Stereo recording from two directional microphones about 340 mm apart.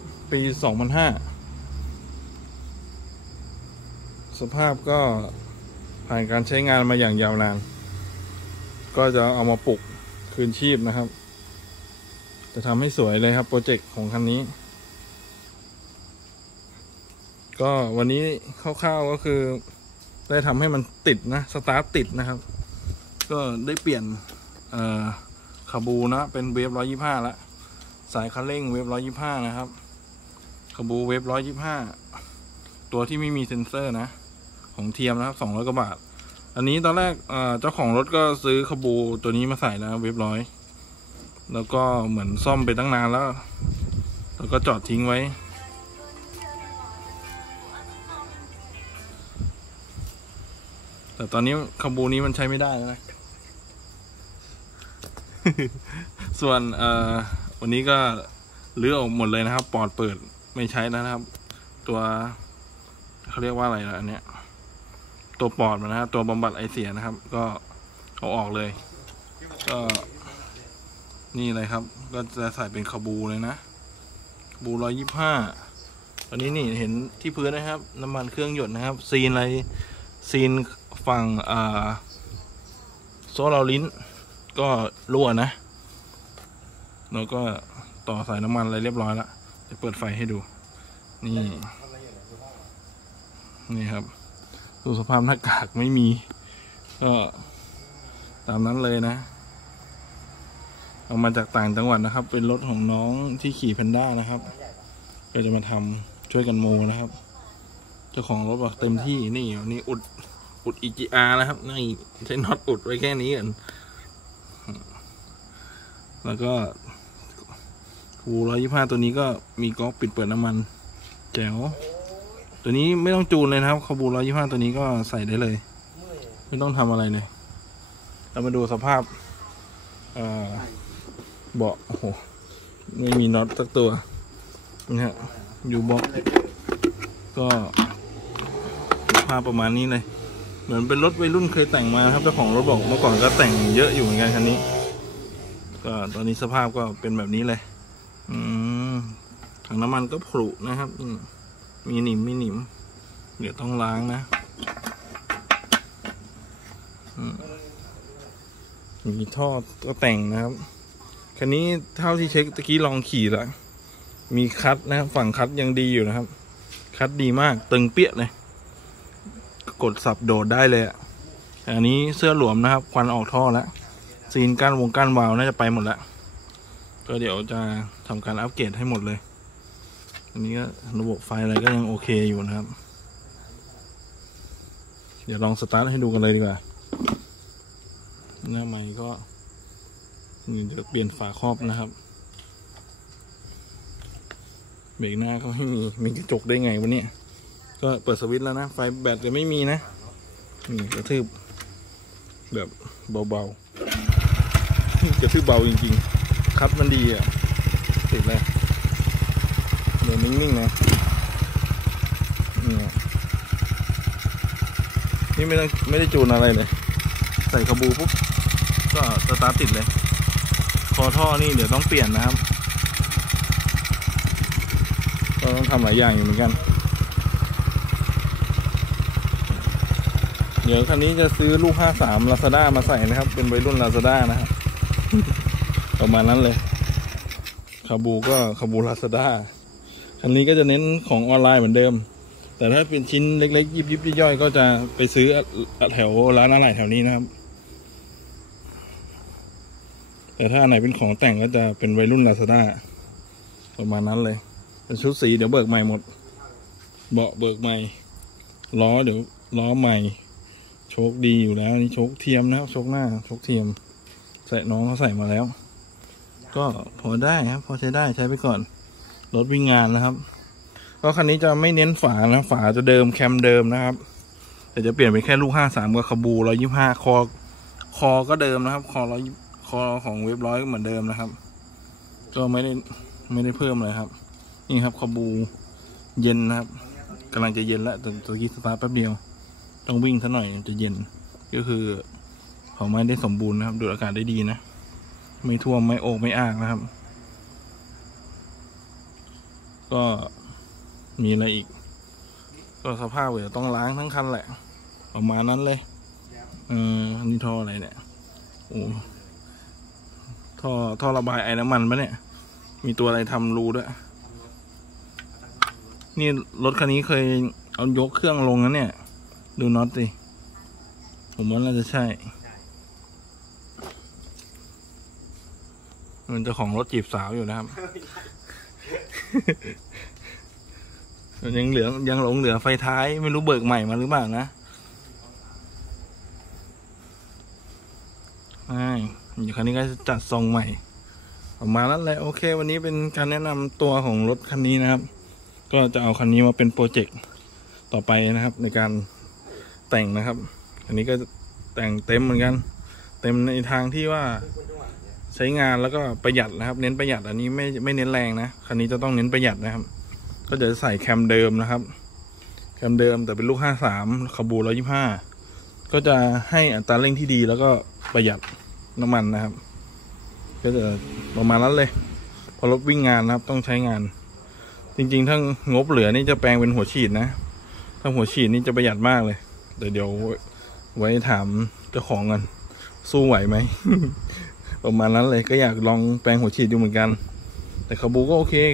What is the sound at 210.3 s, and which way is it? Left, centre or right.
Speech, centre.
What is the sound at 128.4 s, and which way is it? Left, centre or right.
Speech, centre.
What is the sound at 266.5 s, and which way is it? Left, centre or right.
Speech, centre.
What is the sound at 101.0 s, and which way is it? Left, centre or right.
Speech, centre.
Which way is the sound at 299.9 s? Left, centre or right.
Centre.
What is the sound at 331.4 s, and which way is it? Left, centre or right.
Speech, centre.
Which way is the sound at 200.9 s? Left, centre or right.
Centre.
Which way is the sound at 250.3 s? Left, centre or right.
Left.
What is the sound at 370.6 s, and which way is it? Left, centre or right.
Speech, centre.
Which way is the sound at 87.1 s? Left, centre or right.
Centre.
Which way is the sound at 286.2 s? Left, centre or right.
Centre.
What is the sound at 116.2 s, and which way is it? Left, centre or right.
Speech, centre.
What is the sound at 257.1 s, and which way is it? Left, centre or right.
Speech, centre.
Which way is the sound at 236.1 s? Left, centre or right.
Centre.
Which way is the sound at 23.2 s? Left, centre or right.
Centre.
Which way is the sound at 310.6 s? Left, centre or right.
Centre.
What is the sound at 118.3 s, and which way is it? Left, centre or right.
Speech, centre.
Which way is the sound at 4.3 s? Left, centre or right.
Centre.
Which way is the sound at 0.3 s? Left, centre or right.
Centre.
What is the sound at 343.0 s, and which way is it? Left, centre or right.
A man's voice, centre.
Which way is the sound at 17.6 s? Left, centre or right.
Centre.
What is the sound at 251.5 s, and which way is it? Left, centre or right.
Speech, centre.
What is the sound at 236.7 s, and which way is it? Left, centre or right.
Vehicle, centre.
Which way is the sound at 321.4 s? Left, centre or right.
Centre.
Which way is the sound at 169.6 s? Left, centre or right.
Centre.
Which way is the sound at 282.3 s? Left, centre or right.
Centre.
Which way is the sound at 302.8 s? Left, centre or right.
Centre.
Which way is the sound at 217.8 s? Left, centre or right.
Centre.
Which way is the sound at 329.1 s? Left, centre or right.
Centre.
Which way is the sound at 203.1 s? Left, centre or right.
Centre.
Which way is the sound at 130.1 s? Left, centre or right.
Centre.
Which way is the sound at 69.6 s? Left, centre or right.
Centre.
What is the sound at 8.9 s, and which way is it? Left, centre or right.
A man's voice, centre.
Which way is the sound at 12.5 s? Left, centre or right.
Centre.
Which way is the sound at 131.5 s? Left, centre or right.
Centre.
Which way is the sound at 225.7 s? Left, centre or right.
Centre.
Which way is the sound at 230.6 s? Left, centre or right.
Centre.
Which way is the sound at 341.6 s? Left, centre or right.
Centre.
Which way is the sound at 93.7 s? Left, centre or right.
Centre.